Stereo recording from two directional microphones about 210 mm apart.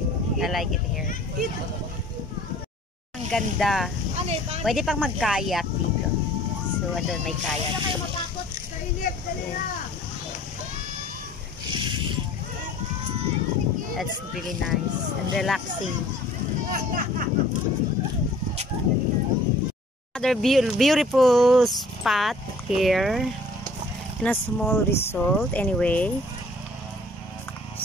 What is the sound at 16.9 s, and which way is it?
Speech, 40° right (ahead or behind).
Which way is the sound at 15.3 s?
Centre (ahead or behind).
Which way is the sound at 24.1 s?
10° left (ahead or behind).